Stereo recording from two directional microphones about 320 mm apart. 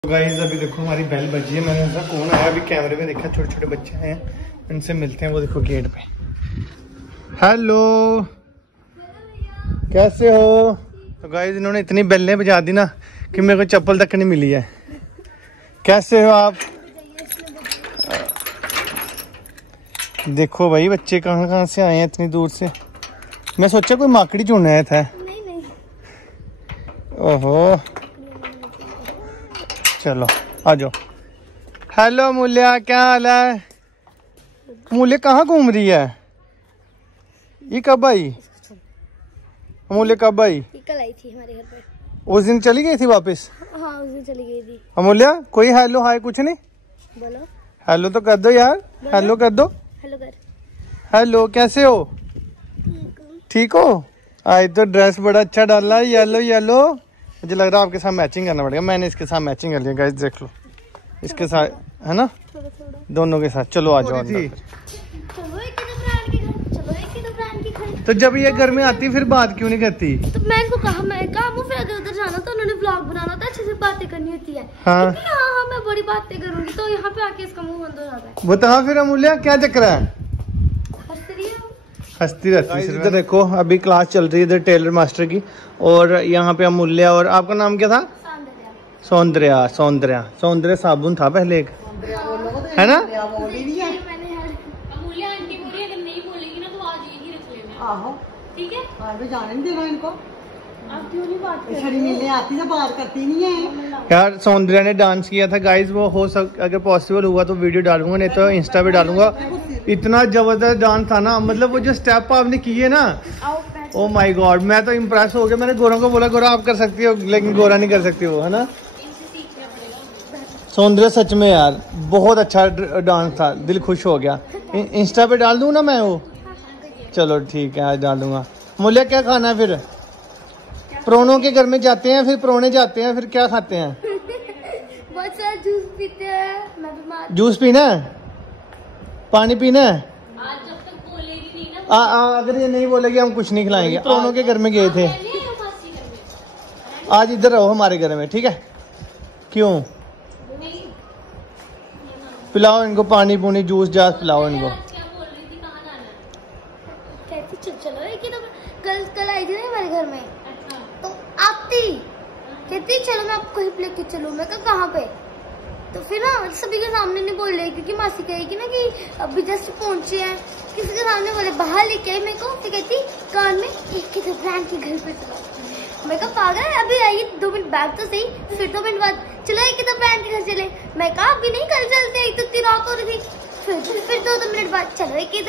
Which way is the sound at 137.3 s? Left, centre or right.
Centre.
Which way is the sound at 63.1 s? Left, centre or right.
Centre.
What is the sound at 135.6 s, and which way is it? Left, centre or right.
A man's voice, centre.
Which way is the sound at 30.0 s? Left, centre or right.
Centre.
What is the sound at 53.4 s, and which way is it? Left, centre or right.
A man's voice, centre.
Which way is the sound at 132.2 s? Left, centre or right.
Centre.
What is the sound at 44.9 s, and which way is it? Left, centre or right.
Speech, centre.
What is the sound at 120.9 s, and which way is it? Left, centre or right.
A man's voice, centre.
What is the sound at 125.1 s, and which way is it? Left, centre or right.
A man's voice, centre.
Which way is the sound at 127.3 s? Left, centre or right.
Centre.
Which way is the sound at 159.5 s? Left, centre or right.
Centre.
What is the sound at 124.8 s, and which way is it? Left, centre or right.
Speech, centre.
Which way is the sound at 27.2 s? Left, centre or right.
Centre.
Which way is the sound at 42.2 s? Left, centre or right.
Centre.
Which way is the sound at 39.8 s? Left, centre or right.
Centre.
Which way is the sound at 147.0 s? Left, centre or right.
Centre.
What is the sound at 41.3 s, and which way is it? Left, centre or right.
A woman's voice, left.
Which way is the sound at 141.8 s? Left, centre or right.
Centre.